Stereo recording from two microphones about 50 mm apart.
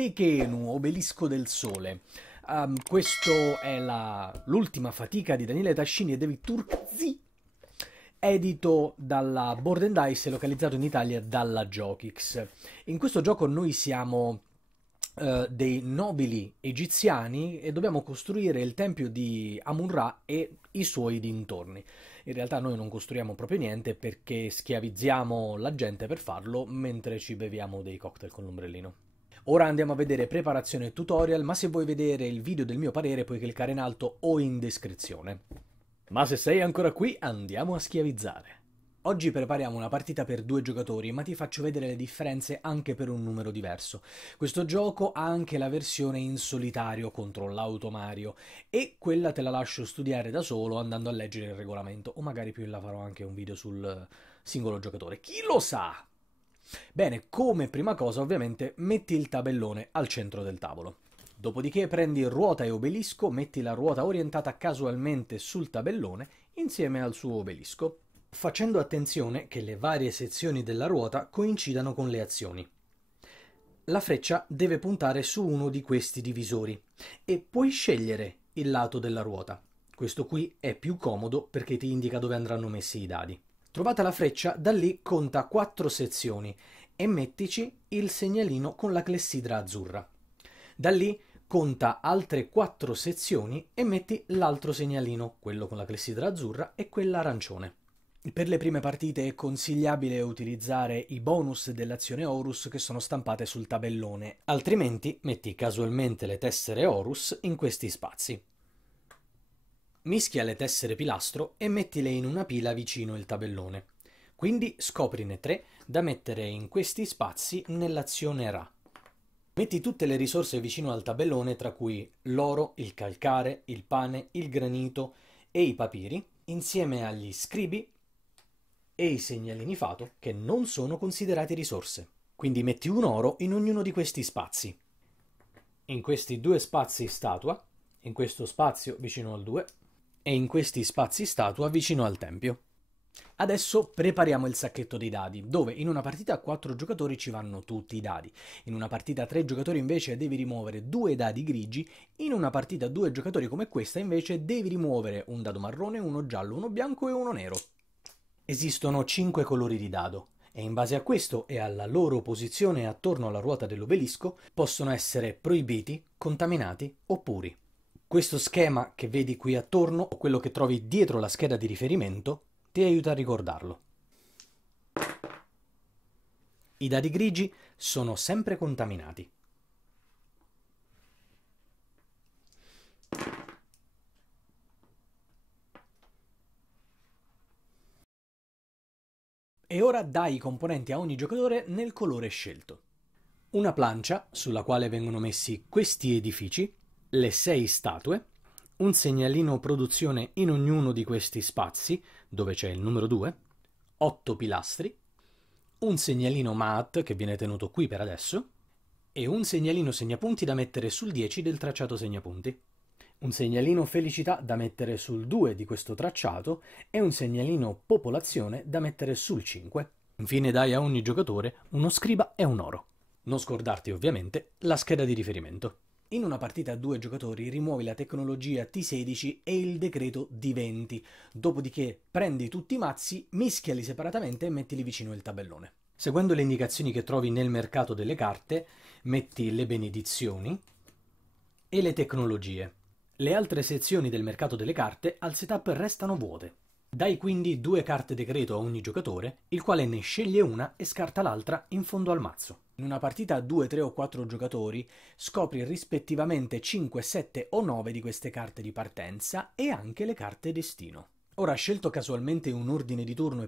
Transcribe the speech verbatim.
Khénu, obelisco del sole. Um, questo è l'ultima fatica di Daniele Tascini e David Turczi, edito dalla Board and Dice e localizzato in Italia dalla Jokics. In questo gioco noi siamo uh, dei nobili egiziani e dobbiamo costruire il tempio di Amun-Ra e i suoi dintorni. In realtà noi non costruiamo proprio niente perché schiavizziamo la gente per farlo mentre ci beviamo dei cocktail con l'ombrellino. Ora andiamo a vedere preparazione e tutorial, ma se vuoi vedere il video del mio parere puoi cliccare in alto o in descrizione. Ma se sei ancora qui, andiamo a schiavizzare. Oggi prepariamo una partita per due giocatori, ma ti faccio vedere le differenze anche per un numero diverso. Questo gioco ha anche la versione in solitario contro l'Auto Mario, e quella te la lascio studiare da solo andando a leggere il regolamento, o magari più in là farò anche un video sul singolo giocatore. Chi lo sa? Bene, come prima cosa ovviamente metti il tabellone al centro del tavolo. Dopodiché prendi ruota e obelisco, metti la ruota orientata casualmente sul tabellone insieme al suo obelisco, facendo attenzione che le varie sezioni della ruota coincidano con le azioni. La freccia deve puntare su uno di questi divisori e puoi scegliere il lato della ruota. Questo qui è più comodo perché ti indica dove andranno messi i dadi. Trovata la freccia, da lì conta quattro sezioni e mettici il segnalino con la clessidra azzurra. Da lì conta altre quattro sezioni e metti l'altro segnalino, quello con la clessidra azzurra e quella arancione. Per le prime partite è consigliabile utilizzare i bonus dell'azione Horus che sono stampate sul tabellone, altrimenti metti casualmente le tessere Horus in questi spazi. Mischia le tessere pilastro e mettile in una pila vicino il tabellone. Quindi scoprine tre da mettere in questi spazi nell'azione Ra. Metti tutte le risorse vicino al tabellone, tra cui l'oro, il calcare, il pane, il granito e i papiri, insieme agli scribi e i segnalini fato, che non sono considerati risorse. Quindi metti un oro in ognuno di questi spazi. In questi due spazi statua, in questo spazio vicino al due e in questi spazi statua vicino al tempio. Adesso prepariamo il sacchetto dei dadi, dove in una partita a quattro giocatori ci vanno tutti i dadi. In una partita a tre giocatori invece devi rimuovere due dadi grigi, in una partita a due giocatori come questa invece devi rimuovere un dado marrone, uno giallo, uno bianco e uno nero. Esistono cinque colori di dado e in base a questo e alla loro posizione attorno alla ruota dell'obelisco possono essere proibiti, contaminati o puri. Questo schema che vedi qui attorno, o quello che trovi dietro la scheda di riferimento, ti aiuta a ricordarlo. I dadi grigi sono sempre contaminati. E ora dai i componenti a ogni giocatore nel colore scelto. Una plancia sulla quale vengono messi questi edifici, le sei statue, un segnalino produzione in ognuno di questi spazi, dove c'è il numero due, otto pilastri, un segnalino mat che viene tenuto qui per adesso, e un segnalino segnapunti da mettere sul dieci del tracciato segnapunti, un segnalino felicità da mettere sul due di questo tracciato e un segnalino popolazione da mettere sul cinque. Infine dai a ogni giocatore uno scriba e un oro. Non scordarti ovviamente la scheda di riferimento. In una partita a due giocatori rimuovi la tecnologia T sedici e il decreto D venti, dopodiché prendi tutti i mazzi, mischiali separatamente e mettili vicino il tabellone. Seguendo le indicazioni che trovi nel mercato delle carte, metti le benedizioni e le tecnologie. Le altre sezioni del mercato delle carte al setup restano vuote. Dai quindi due carte decreto a ogni giocatore, il quale ne sceglie una e scarta l'altra in fondo al mazzo. In una partita a due, tre o quattro giocatori scopri rispettivamente cinque, sette o nove di queste carte di partenza e anche le carte destino. Ora, scelto casualmente un ordine di turno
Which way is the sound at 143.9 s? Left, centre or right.
Centre.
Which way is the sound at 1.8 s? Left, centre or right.
Right.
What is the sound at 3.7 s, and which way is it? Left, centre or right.
Speech, right.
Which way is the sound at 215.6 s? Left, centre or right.
Left.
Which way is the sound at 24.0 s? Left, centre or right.
Right.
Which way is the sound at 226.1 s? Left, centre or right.
Centre.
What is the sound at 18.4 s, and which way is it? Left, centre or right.
Speech, right.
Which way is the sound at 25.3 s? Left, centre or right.
Centre.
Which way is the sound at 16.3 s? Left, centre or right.
Right.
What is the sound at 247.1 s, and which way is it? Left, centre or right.
Speech, centre.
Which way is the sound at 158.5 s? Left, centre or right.
Centre.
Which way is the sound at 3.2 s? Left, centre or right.
Centre.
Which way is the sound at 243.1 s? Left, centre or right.
Right.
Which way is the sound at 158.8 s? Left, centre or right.
Centre.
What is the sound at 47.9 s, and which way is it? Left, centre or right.
Speech, centre.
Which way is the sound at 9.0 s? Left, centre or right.
Right.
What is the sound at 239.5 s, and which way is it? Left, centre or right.
Speech, centre.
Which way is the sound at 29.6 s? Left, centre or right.
Centre.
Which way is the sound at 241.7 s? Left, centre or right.
Centre.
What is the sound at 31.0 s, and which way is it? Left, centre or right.
Speech, centre.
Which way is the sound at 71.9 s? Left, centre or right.
Centre.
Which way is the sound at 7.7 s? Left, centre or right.
Right.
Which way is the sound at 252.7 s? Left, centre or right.
Centre.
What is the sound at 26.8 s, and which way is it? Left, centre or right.
Speech, right.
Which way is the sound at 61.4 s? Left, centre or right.
Centre.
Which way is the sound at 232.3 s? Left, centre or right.
Centre.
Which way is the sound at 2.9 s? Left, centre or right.
Centre.